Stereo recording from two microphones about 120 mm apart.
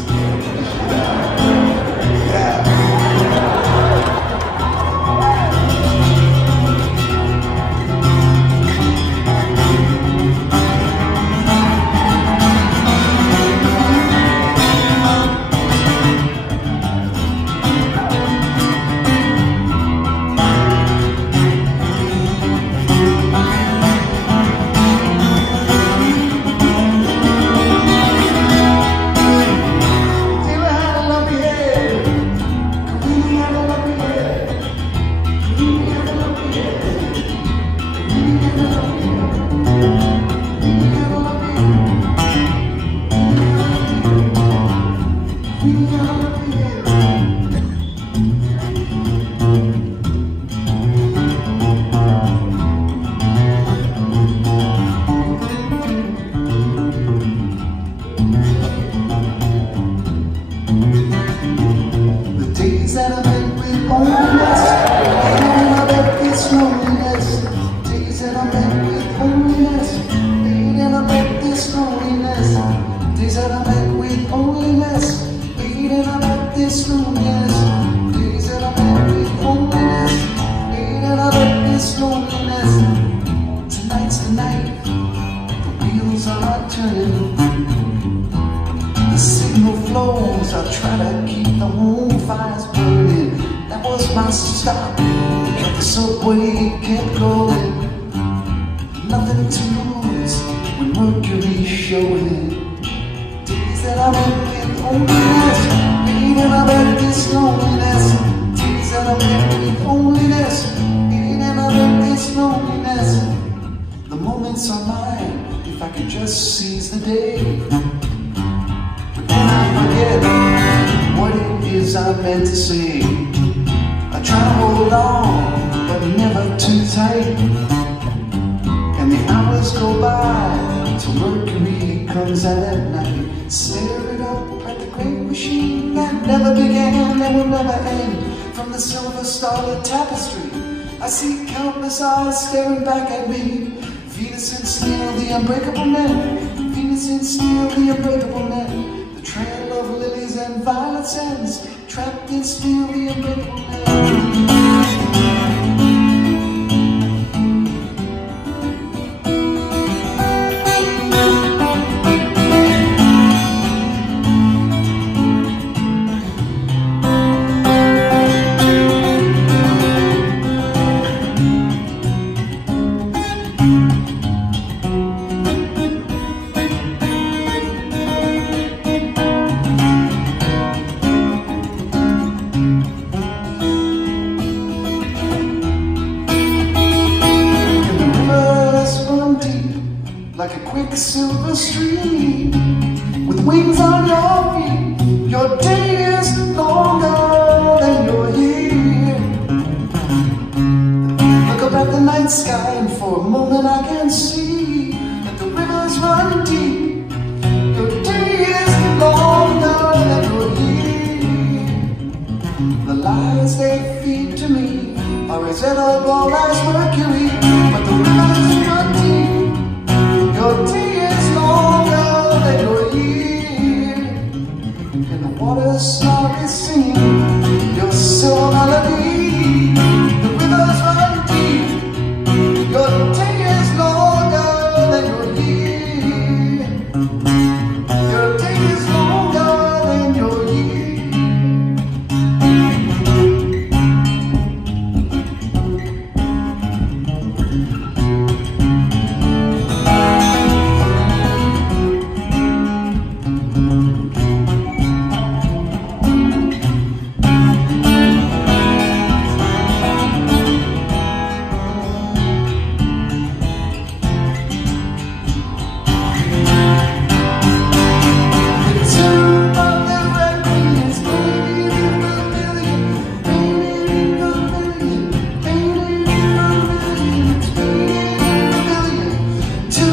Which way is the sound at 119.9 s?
Centre (ahead or behind).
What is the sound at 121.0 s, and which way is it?
Music, 20° left (ahead or behind).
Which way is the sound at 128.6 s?
Centre (ahead or behind).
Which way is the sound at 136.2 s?
Centre (ahead or behind).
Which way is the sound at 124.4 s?
Centre (ahead or behind).